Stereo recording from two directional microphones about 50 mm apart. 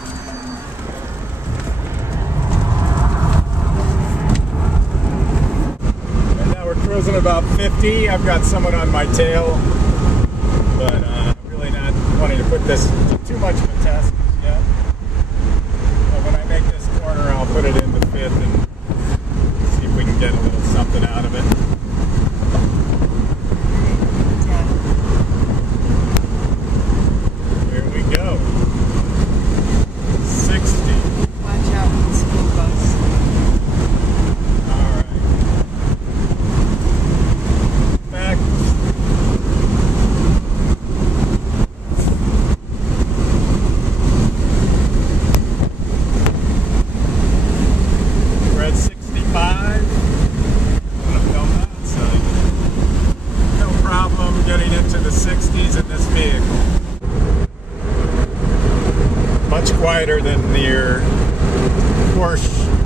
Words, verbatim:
And now we're cruising about fifty. I've got someone on my tail, but uh, I'm really not wanting to put this to too much of a test yet. But when I make this corner, I'll put it into fifth and see if we can get a little something out of it. Here we go. sixty. Watch out for the school bus. Alright. Back. We're at sixty-five. I'm gonna film that outside. No problem getting into the sixties in this vehicle. Much quieter than your Porsche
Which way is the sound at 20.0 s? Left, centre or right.
Left.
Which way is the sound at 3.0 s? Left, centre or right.
Right.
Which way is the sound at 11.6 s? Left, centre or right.
Left.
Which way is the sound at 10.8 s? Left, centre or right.
Centre.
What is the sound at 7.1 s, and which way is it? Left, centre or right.
Speech, left.